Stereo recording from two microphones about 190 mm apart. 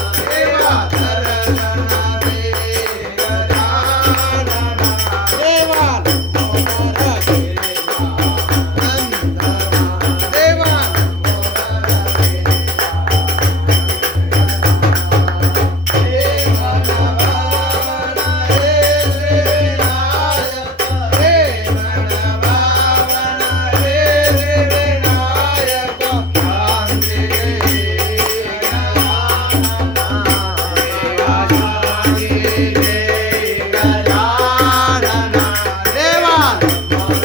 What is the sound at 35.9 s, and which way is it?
Music, centre (ahead or behind).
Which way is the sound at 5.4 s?
35° right (ahead or behind).